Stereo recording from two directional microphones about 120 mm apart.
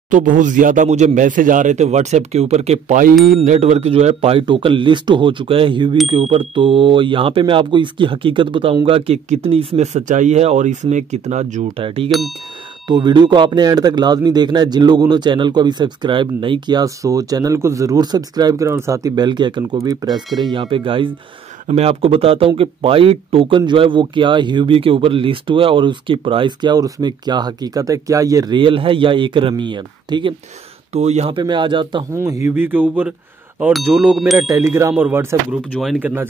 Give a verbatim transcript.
तो बहुत ज़्यादा मुझे मैसेज आ रहे थे व्हाट्सएप के ऊपर कि पाई नेटवर्क जो है पाई टोकन लिस्ट हो चुका है ह्यूबी के ऊपर। तो यहाँ पे मैं आपको इसकी हकीकत बताऊंगा कि कितनी इसमें सच्चाई है और इसमें कितना झूठ है, ठीक है। तो वीडियो को आपने एंड तक लाजमी देखना है। जिन लोगों ने चैनल को अभी सब्सक्राइब नहीं किया सो चैनल को ज़रूर सब्सक्राइब करें और साथ ही बेल के आइकन को भी प्रेस करें। यहाँ पे गाइज मैं आपको बताता हूँ कि पाई टोकन जो है वो क्या ह्यूबी के ऊपर लिस्ट हुआ है और उसकी प्राइस क्या और उसमें क्या हकीकत है, क्या ये रियल है या एक रमी है, ठीक है। तो यहाँ पे मैं आ जाता हूँ ह्यूबी के ऊपर। और जो लोग मेरा टेलीग्राम और व्हाट्सएप ग्रुप ज्वाइन करना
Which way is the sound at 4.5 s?
45° right (ahead or behind).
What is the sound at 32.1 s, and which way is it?
Speech, 25° right (ahead or behind).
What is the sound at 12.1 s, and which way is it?
Speech, centre (ahead or behind).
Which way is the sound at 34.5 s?
25° right (ahead or behind).